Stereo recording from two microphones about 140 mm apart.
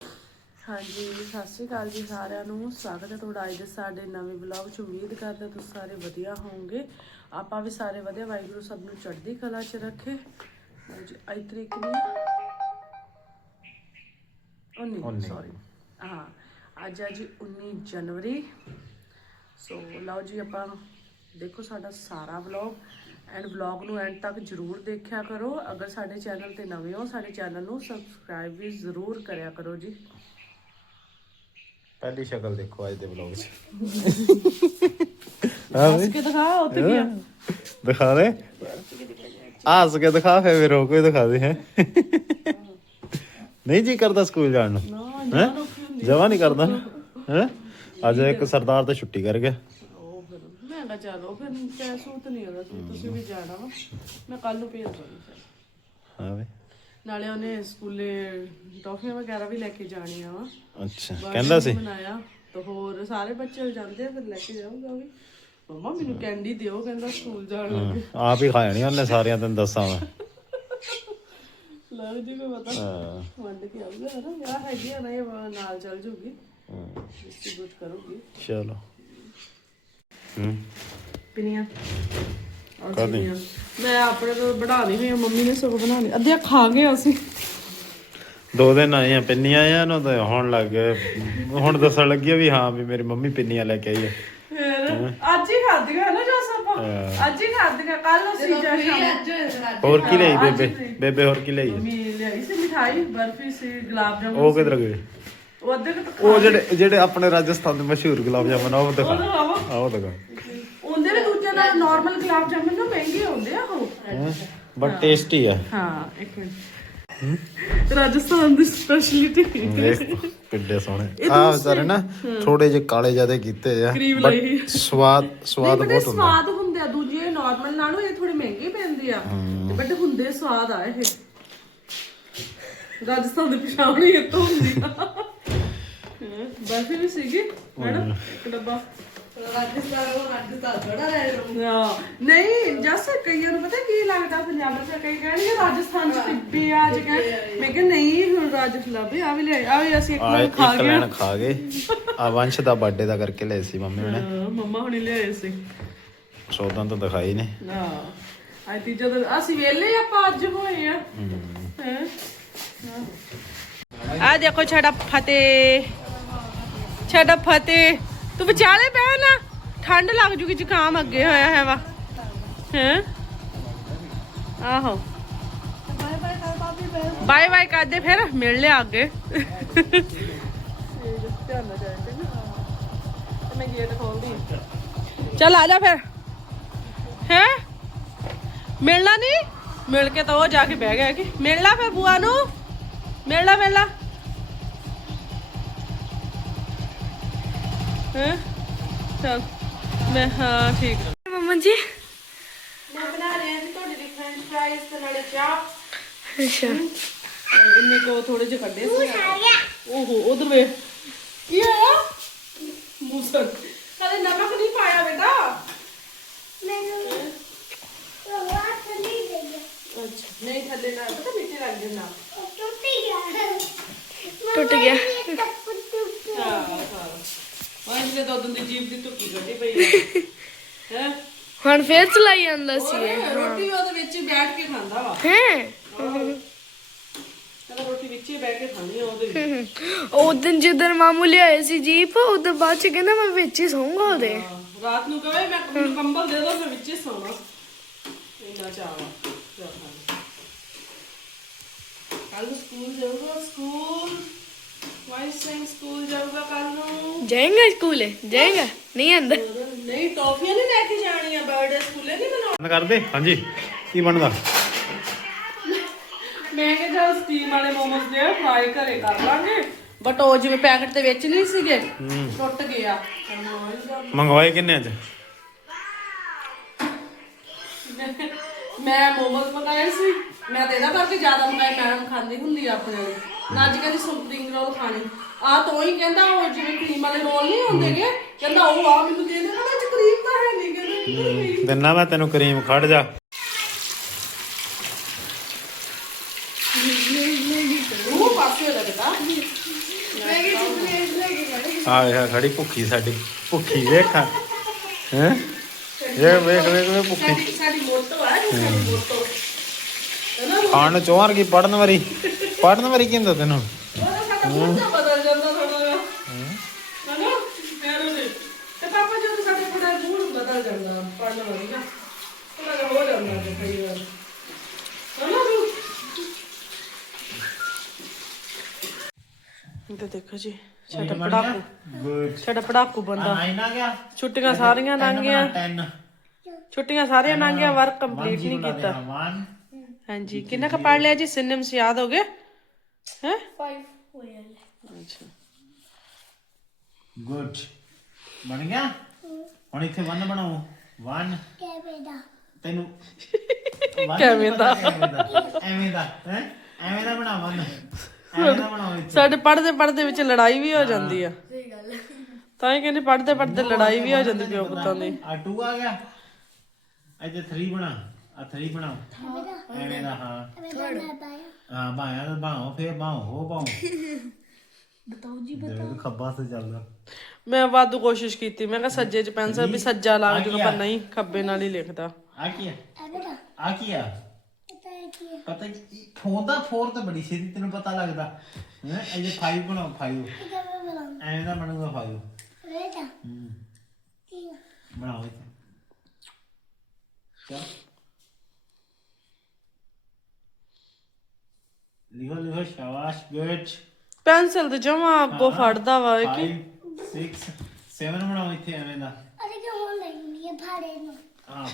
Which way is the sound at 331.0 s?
10° left (ahead or behind).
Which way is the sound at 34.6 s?
5° right (ahead or behind).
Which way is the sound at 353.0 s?
Centre (ahead or behind).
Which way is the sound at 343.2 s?
5° left (ahead or behind).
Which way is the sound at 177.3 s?
5° right (ahead or behind).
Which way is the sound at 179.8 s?
20° right (ahead or behind).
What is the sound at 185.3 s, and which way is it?
A woman's voice, 35° right (ahead or behind).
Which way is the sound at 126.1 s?
20° right (ahead or behind).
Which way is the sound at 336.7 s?
10° left (ahead or behind).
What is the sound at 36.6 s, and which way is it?
Speech, 15° left (ahead or behind).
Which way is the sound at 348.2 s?
10° right (ahead or behind).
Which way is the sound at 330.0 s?
Centre (ahead or behind).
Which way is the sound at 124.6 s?
Centre (ahead or behind).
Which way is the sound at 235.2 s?
5° left (ahead or behind).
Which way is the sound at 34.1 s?
25° right (ahead or behind).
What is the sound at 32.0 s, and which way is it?
A woman's voice, 15° right (ahead or behind).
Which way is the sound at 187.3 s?
5° left (ahead or behind).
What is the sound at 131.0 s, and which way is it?
Speech, 45° right (ahead or behind).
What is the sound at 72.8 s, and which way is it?
Speech, 30° left (ahead or behind).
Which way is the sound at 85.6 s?
35° left (ahead or behind).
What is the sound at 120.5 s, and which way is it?
Speech, 5° right (ahead or behind).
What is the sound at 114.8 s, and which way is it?
Speech, 45° right (ahead or behind).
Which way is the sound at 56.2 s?
Centre (ahead or behind).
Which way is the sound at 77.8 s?
25° right (ahead or behind).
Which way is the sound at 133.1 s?
25° right (ahead or behind).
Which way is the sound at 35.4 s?
15° left (ahead or behind).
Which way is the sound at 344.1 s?
5° right (ahead or behind).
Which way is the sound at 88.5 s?
5° right (ahead or behind).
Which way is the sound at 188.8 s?
10° left (ahead or behind).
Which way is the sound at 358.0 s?
5° right (ahead or behind).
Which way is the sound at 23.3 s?
15° right (ahead or behind).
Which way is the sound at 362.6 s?
Centre (ahead or behind).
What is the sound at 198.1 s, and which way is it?
A woman's voice, 5° left (ahead or behind).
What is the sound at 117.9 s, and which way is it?
Speech, 20° right (ahead or behind).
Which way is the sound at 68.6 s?
Centre (ahead or behind).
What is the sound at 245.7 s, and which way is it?
A woman's voice, centre (ahead or behind).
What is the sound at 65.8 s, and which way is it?
Speech, 5° right (ahead or behind).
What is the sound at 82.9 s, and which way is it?
Speech, 30° right (ahead or behind).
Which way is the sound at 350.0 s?
5° right (ahead or behind).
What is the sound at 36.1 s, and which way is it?
Speech, 35° left (ahead or behind).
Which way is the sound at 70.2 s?
15° right (ahead or behind).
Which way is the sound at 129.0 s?
20° right (ahead or behind).